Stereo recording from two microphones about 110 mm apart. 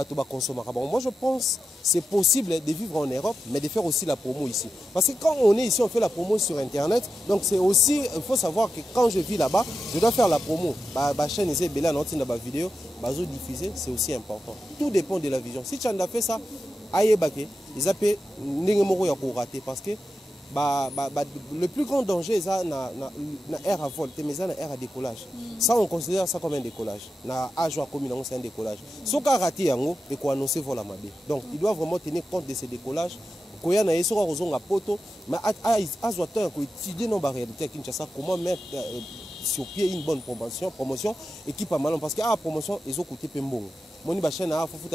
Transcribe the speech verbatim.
Bon, moi je pense que c'est possible de vivre en Europe, mais de faire aussi la promo ici. Parce que quand on est ici, on fait la promo sur Internet. Donc c'est aussi, il faut savoir que quand je vis là-bas, je dois faire la promo. Ma chaîne est belle, ma vidéo, ma diffuser, c'est aussi important. Tout dépend de la vision. Si tu as fait ça, ils appellent raté parce que bah, bah, bah, le plus grand danger, c'est l'air à vol, mais c'est l'air à décollage. Mm. Ça, on considère ça comme un décollage. C'est un décollage. Si on a raté, il faut annoncer vol à Mabé. Donc, il doit vraiment tenir compte de ces décollages. Quand il y a des poteaux, mais il étudier dans la réalité à Kinshasa, comment mettre sur pied une bonne promotion, promotion et qui pas mal parce que la promotion, ils ont coûté peu bon. Mon chaîne a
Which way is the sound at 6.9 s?
Centre (ahead or behind).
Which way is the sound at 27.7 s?
5° left (ahead or behind).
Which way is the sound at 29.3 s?
30° left (ahead or behind).